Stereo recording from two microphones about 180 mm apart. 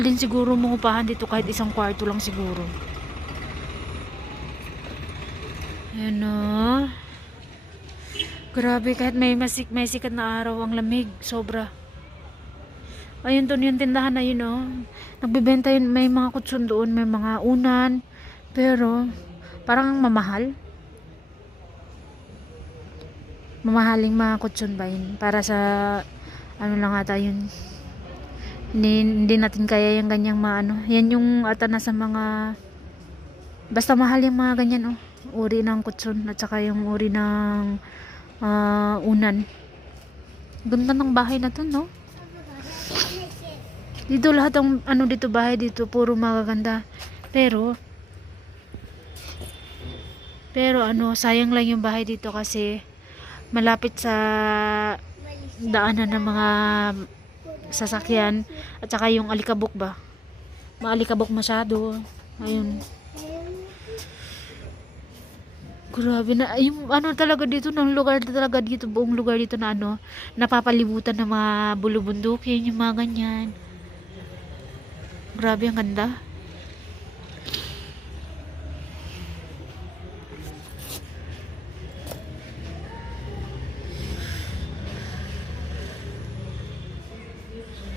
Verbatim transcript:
din siguro mangupahan dito kahit isang kwarto lang siguro. Ayan o. Grabe, kahit may, masik, may sikat na araw, ang lamig. Sobra. Ayun doon yung tindahan na yun o. Nagbibenta yun, may mga kutsun doon, may mga unan. Pero, parang mamahal. Mamahaling mga kutsun ba yun? Para sa, ano lang ata yun. Hindi, hindi natin kaya yung ganyang maano. Yan yung ata na sa mga basta mahal yung mga ganyan oh. Uri ng kutsun at saka yung uri ng uh, unan. Ganda ng bahay na to, no? Dito lahat ng ano dito bahay dito puro magaganda. Pero pero ano, sayang lang yung bahay dito kasi malapit sa daanan ng mga sasakyan at saka yung alikabok ba, maalikabok masyado. Ayun, grabe na yung ano talaga dito ng lugar talaga dito, buong lugar dito na ano, napapalibutan ng mga bulubundukin, yung mga ganyan. Grabe ang ganda.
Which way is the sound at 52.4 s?
10° left (ahead or behind).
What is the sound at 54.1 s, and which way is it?
A woman's voice, 10° left (ahead or behind).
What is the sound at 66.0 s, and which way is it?
A woman's voice, 35° left (ahead or behind).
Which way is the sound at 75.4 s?
10° right (ahead or behind).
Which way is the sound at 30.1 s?
20° left (ahead or behind).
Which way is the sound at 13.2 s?
10° left (ahead or behind).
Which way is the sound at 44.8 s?
5° left (ahead or behind).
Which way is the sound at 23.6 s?
20° left (ahead or behind).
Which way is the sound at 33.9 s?
20° left (ahead or behind).